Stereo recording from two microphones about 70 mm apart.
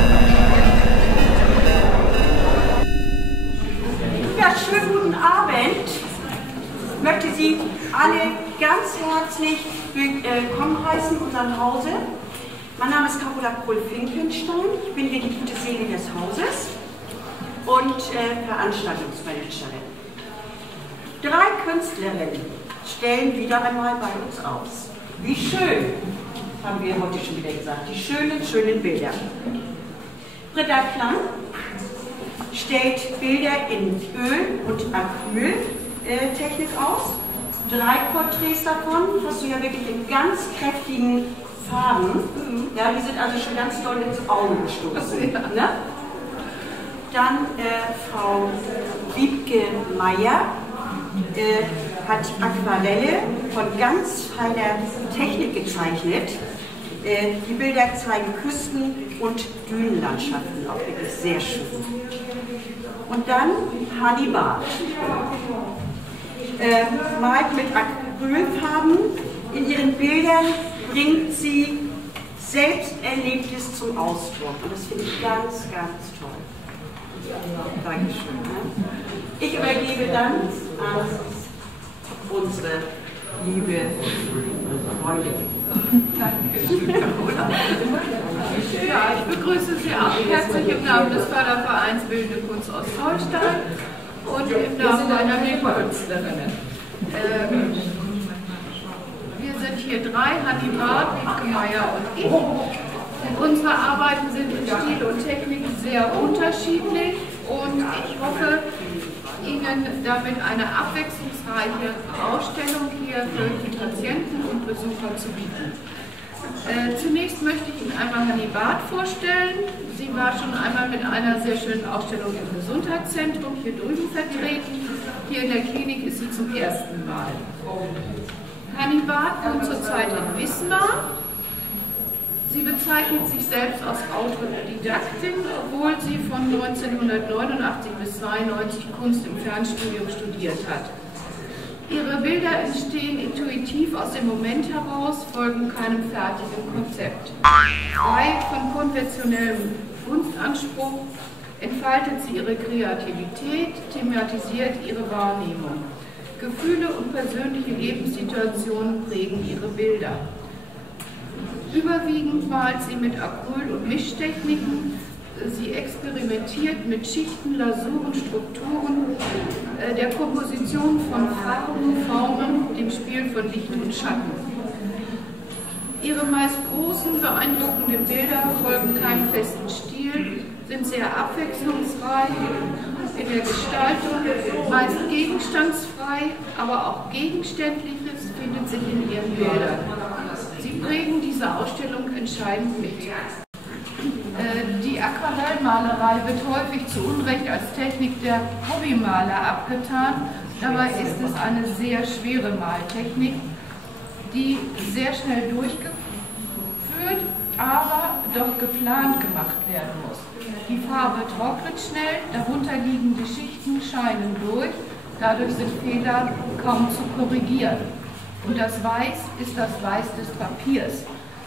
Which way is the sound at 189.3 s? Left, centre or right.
Centre.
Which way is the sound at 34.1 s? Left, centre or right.
Centre.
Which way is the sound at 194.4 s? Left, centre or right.
Centre.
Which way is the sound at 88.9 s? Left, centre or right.
Centre.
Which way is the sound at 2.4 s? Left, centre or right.
Centre.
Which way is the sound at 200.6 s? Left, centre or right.
Centre.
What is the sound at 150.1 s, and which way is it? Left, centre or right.
A woman's voice, centre.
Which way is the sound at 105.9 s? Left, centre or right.
Centre.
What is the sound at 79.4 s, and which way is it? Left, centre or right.
A woman's voice, centre.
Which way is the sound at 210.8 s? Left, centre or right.
Centre.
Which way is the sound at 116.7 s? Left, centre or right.
Centre.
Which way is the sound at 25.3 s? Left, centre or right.
Centre.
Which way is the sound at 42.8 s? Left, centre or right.
Centre.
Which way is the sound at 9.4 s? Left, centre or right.
Centre.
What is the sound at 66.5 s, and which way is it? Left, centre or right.
A woman's voice, centre.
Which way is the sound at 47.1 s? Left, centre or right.
Centre.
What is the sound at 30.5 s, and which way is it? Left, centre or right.
A woman's voice, centre.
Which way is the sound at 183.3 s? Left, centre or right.
Centre.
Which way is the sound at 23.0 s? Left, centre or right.
Centre.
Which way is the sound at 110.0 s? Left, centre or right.
Centre.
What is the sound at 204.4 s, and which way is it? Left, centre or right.
A woman's voice, centre.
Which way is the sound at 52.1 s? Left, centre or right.
Centre.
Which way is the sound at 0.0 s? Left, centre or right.
Centre.